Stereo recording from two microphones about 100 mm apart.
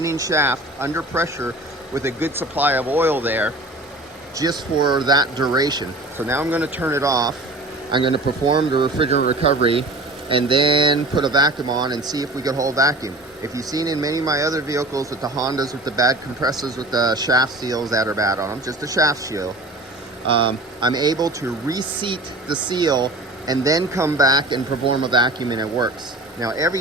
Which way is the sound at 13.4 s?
35° right (ahead or behind).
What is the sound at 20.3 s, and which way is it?
Speech, 55° right (ahead or behind).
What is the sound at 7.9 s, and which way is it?
Speech, 55° right (ahead or behind).